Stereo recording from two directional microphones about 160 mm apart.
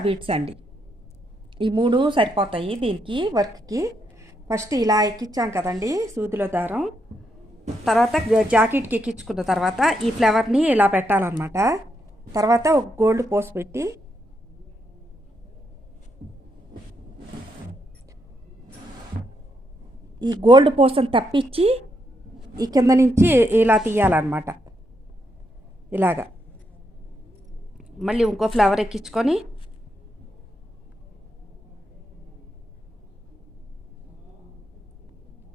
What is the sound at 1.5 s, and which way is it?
A woman's voice, 30° right (ahead or behind).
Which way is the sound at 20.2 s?
25° right (ahead or behind).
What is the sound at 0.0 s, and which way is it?
A woman's voice, 35° right (ahead or behind).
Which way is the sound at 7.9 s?
Centre (ahead or behind).